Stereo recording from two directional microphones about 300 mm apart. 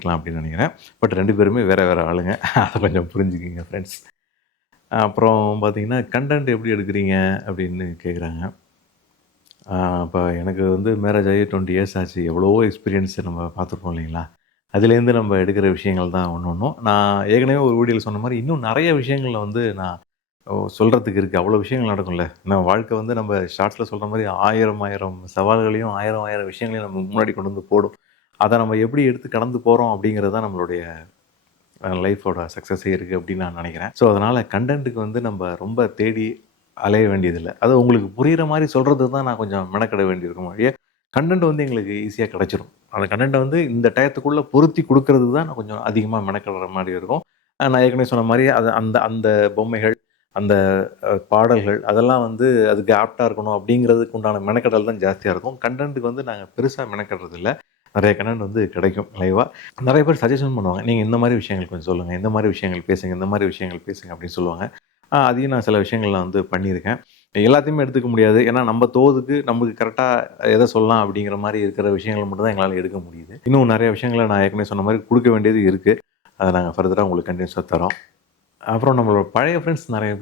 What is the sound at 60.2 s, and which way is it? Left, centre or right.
Speech, centre.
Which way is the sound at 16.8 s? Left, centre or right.
Centre.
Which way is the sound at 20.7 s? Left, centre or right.
Centre.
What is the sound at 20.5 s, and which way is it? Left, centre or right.
Speech, centre.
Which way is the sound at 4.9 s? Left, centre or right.
Centre.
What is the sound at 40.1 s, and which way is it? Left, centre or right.
Speech, centre.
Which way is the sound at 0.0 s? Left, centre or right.
Centre.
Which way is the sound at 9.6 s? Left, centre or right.
Centre.